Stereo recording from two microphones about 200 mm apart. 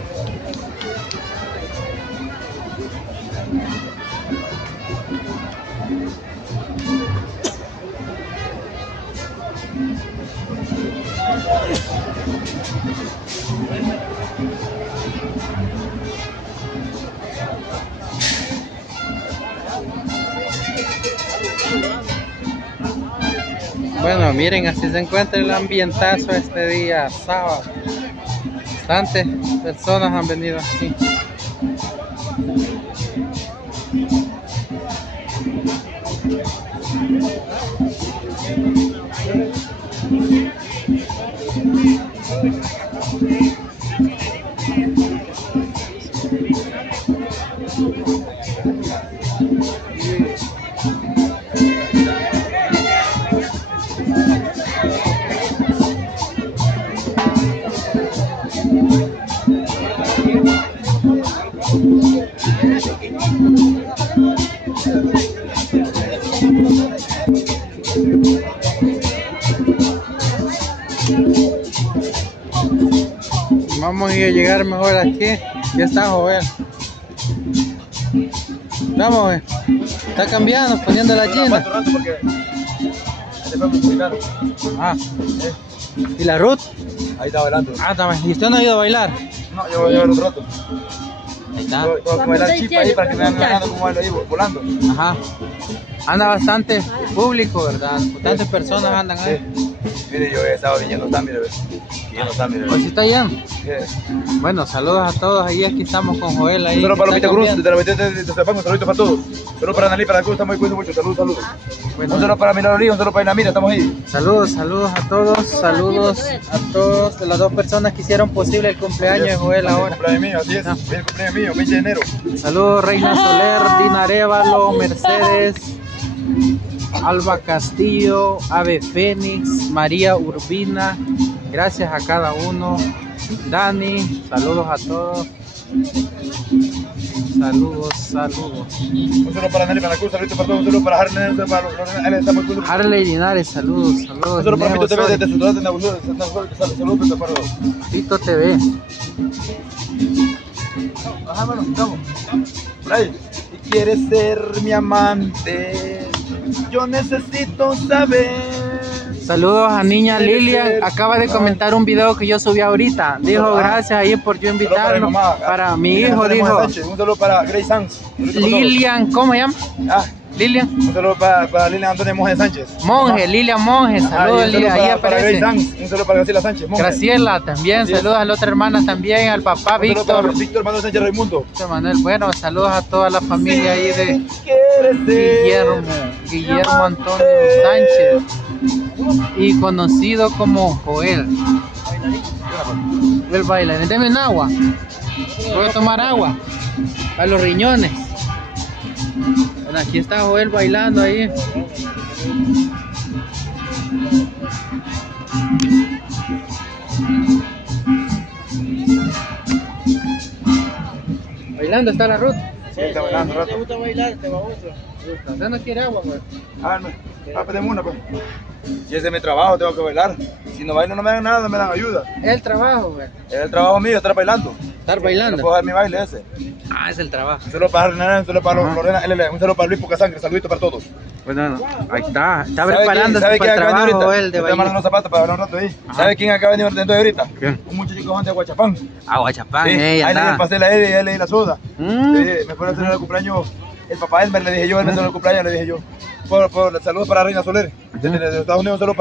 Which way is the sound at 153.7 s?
5° left (ahead or behind).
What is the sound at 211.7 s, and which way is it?
Speech, 50° right (ahead or behind).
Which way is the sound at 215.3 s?
55° right (ahead or behind).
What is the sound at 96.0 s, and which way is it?
Speech, 15° left (ahead or behind).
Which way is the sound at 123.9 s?
15° right (ahead or behind).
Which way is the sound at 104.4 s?
15° left (ahead or behind).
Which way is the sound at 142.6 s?
15° right (ahead or behind).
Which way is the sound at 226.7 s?
55° right (ahead or behind).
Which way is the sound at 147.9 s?
15° right (ahead or behind).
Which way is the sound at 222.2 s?
55° right (ahead or behind).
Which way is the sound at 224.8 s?
60° right (ahead or behind).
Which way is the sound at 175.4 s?
5° right (ahead or behind).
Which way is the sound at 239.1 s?
5° left (ahead or behind).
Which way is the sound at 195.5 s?
25° right (ahead or behind).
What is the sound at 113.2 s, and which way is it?
Speech, 5° right (ahead or behind).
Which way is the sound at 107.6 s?
Centre (ahead or behind).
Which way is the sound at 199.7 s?
55° right (ahead or behind).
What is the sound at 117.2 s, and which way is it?
Speech, 15° left (ahead or behind).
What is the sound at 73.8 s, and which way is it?
Speech, 5° left (ahead or behind).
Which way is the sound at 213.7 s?
35° right (ahead or behind).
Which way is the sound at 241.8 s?
Centre (ahead or behind).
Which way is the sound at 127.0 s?
15° right (ahead or behind).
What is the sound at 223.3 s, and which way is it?
Speech, 10° left (ahead or behind).